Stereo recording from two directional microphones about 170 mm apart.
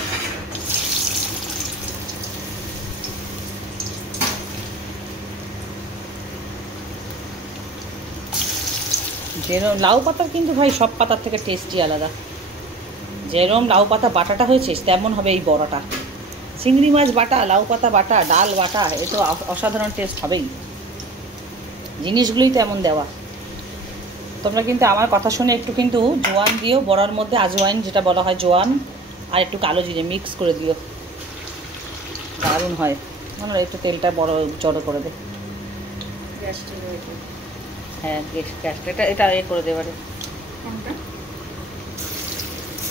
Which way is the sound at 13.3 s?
35° right (ahead or behind).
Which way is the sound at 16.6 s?
35° right (ahead or behind).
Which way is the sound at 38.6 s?
5° left (ahead or behind).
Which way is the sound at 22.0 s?
25° right (ahead or behind).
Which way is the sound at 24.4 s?
20° right (ahead or behind).